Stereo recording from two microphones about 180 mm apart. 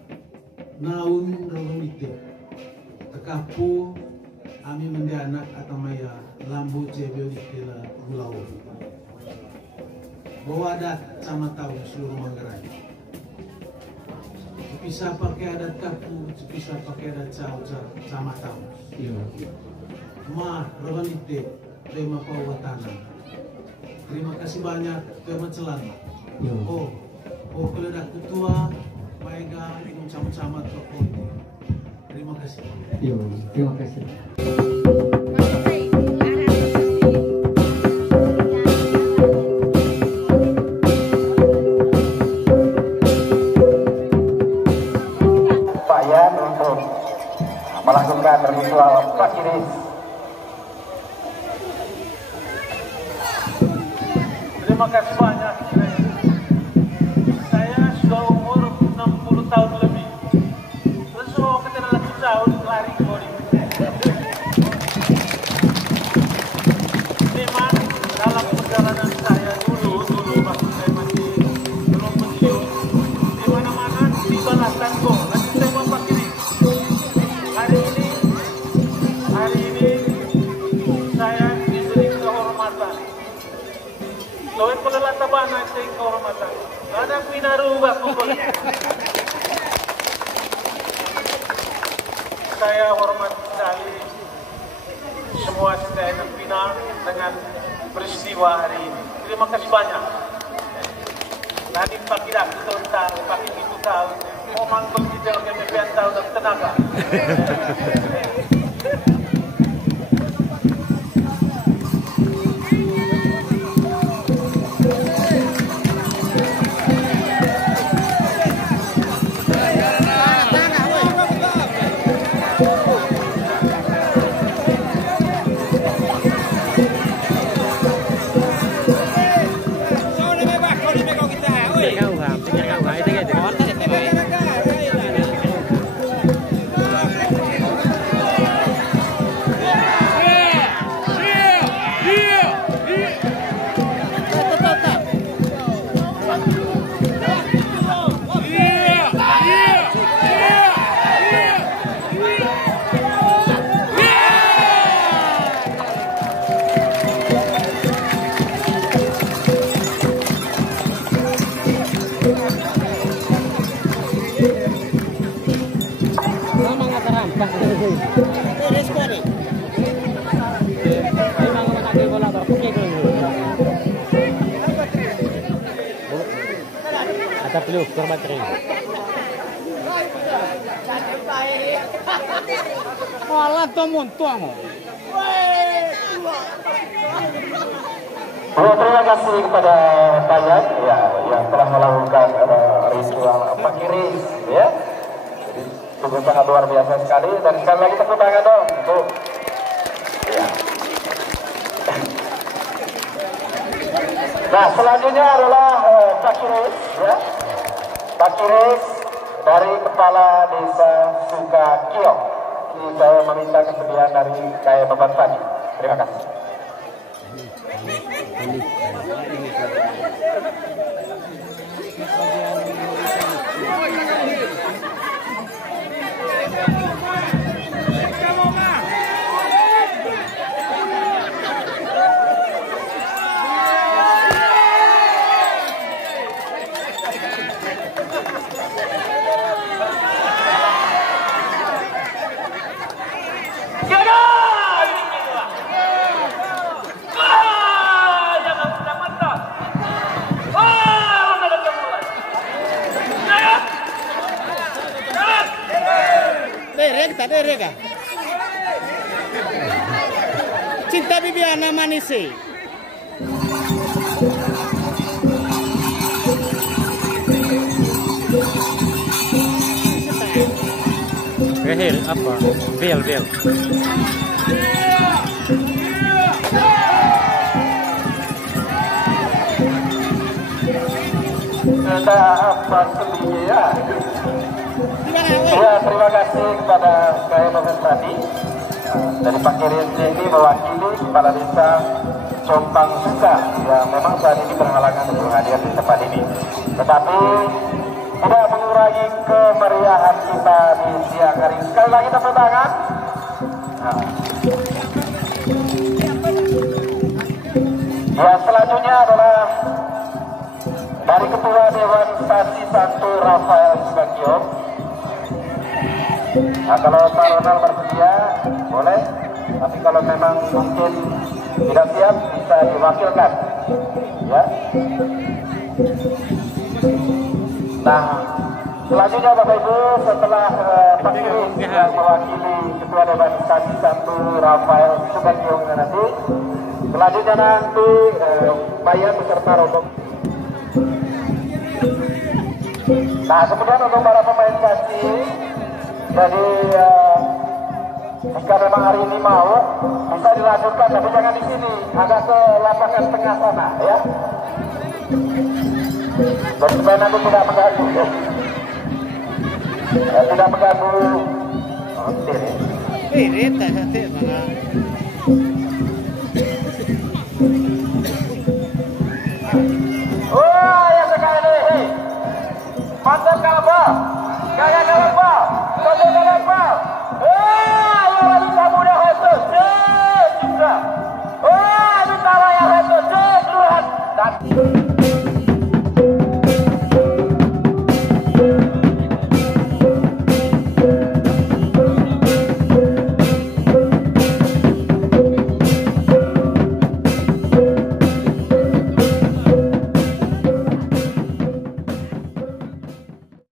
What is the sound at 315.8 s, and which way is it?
Music, 55° left (ahead or behind).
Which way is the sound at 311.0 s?
Centre (ahead or behind).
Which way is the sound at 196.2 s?
5° right (ahead or behind).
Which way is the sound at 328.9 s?
10° right (ahead or behind).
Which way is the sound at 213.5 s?
5° right (ahead or behind).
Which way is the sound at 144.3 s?
30° left (ahead or behind).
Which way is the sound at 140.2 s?
55° left (ahead or behind).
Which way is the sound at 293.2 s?
5° left (ahead or behind).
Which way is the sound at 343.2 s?
15° right (ahead or behind).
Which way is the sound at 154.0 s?
50° left (ahead or behind).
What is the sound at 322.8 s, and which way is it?
A man's voice, 15° right (ahead or behind).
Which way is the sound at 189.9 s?
5° right (ahead or behind).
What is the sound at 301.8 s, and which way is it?
Speech, centre (ahead or behind).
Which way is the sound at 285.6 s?
Centre (ahead or behind).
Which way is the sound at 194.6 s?
5° right (ahead or behind).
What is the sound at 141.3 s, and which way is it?
Music, 55° left (ahead or behind).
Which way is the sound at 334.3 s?
10° right (ahead or behind).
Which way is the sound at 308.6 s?
Centre (ahead or behind).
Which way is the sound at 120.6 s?
25° left (ahead or behind).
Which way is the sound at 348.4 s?
15° right (ahead or behind).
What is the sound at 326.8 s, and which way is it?
Speech, 75° left (ahead or behind).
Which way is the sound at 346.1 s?
15° right (ahead or behind).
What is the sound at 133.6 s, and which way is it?
Music, 35° left (ahead or behind).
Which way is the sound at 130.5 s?
40° left (ahead or behind).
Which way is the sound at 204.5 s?
5° right (ahead or behind).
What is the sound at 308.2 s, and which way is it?
Music, centre (ahead or behind).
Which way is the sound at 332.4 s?
10° right (ahead or behind).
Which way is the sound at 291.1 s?
Centre (ahead or behind).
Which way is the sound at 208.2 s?
Centre (ahead or behind).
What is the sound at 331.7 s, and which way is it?
A man's voice, 10° right (ahead or behind).